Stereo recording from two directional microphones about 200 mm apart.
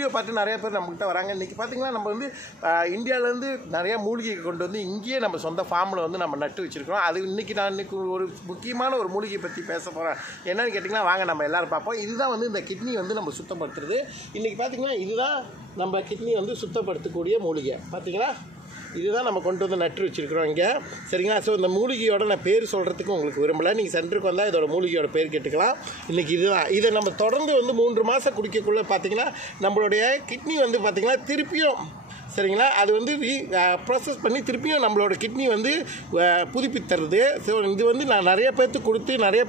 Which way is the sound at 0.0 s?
10° right (ahead or behind).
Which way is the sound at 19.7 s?
30° right (ahead or behind).